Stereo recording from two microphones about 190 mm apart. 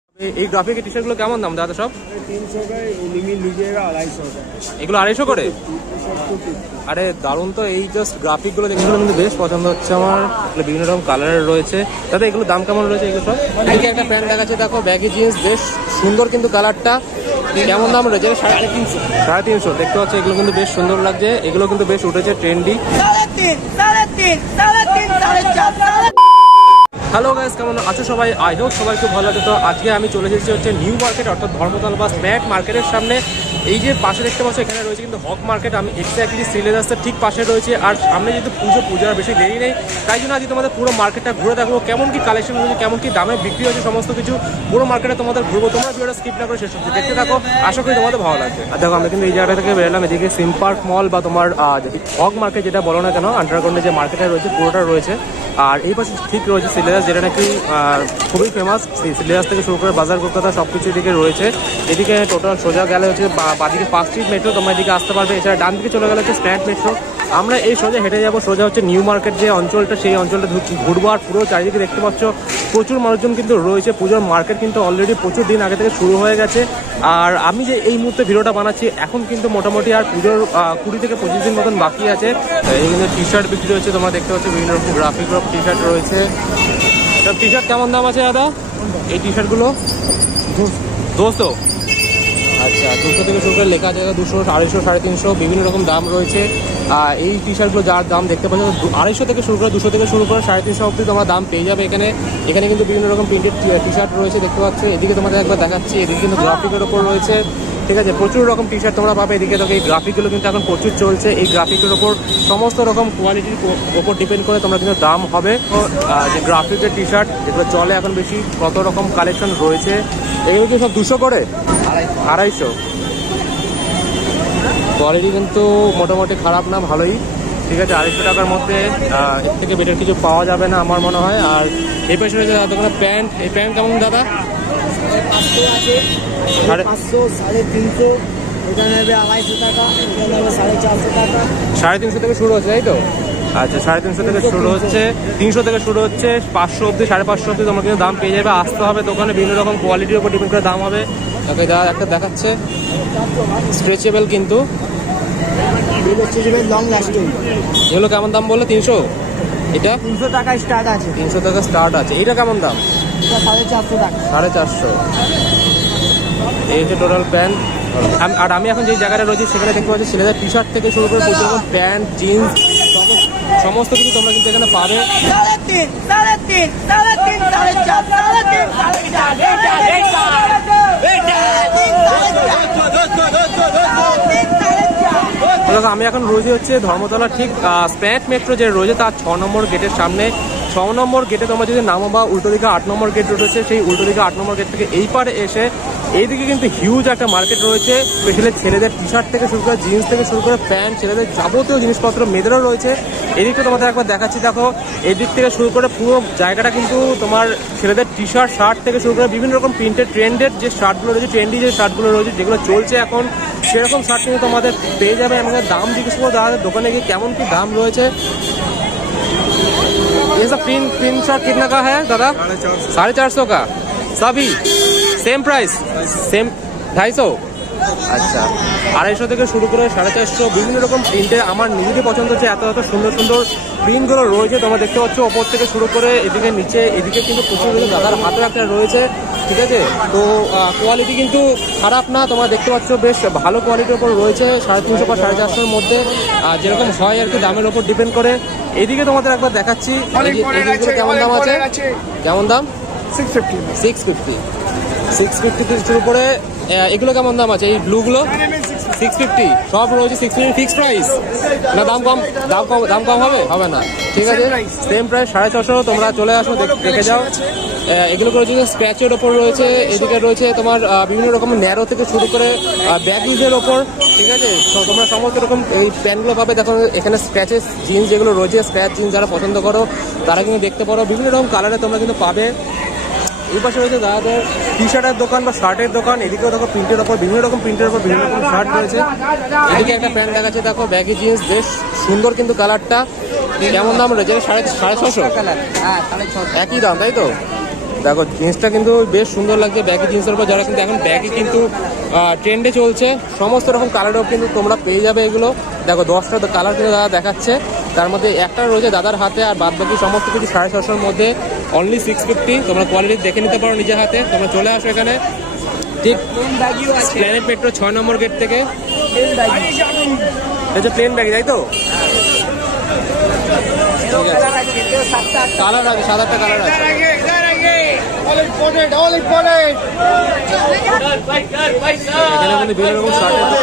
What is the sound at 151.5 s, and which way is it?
Speech, 25° left (ahead or behind).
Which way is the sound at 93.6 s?
25° left (ahead or behind).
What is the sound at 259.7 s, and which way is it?
Speech, 25° left (ahead or behind).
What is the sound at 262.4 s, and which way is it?
Speech, 25° left (ahead or behind).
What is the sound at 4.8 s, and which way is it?
A man's voice, 5° left (ahead or behind).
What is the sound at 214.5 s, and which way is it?
Speech, 15° left (ahead or behind).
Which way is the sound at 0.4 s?
15° left (ahead or behind).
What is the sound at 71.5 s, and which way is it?
Speech, 10° left (ahead or behind).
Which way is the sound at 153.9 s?
30° left (ahead or behind).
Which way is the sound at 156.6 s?
25° left (ahead or behind).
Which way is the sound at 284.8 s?
15° left (ahead or behind).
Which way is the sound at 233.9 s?
15° left (ahead or behind).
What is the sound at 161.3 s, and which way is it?
Speech, 15° left (ahead or behind).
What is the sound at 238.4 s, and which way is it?
Speech, 15° left (ahead or behind).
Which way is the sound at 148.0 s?
5° right (ahead or behind).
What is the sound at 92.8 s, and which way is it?
Speech, centre (ahead or behind).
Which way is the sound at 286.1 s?
15° left (ahead or behind).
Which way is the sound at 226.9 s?
5° left (ahead or behind).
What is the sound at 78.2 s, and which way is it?
Speech, 5° left (ahead or behind).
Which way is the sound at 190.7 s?
5° left (ahead or behind).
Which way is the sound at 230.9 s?
15° left (ahead or behind).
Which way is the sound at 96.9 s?
20° left (ahead or behind).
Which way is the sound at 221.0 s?
15° right (ahead or behind).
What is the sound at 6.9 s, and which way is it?
Speech, 15° left (ahead or behind).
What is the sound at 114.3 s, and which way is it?
Speech, 25° left (ahead or behind).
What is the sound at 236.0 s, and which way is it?
Speech, 10° left (ahead or behind).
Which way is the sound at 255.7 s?
20° left (ahead or behind).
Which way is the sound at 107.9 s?
15° left (ahead or behind).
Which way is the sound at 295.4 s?
20° right (ahead or behind).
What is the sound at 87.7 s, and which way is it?
Speech, 25° right (ahead or behind).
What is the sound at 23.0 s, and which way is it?
Speech, 20° left (ahead or behind).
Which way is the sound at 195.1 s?
5° left (ahead or behind).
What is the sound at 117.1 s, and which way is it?
Speech, 15° left (ahead or behind).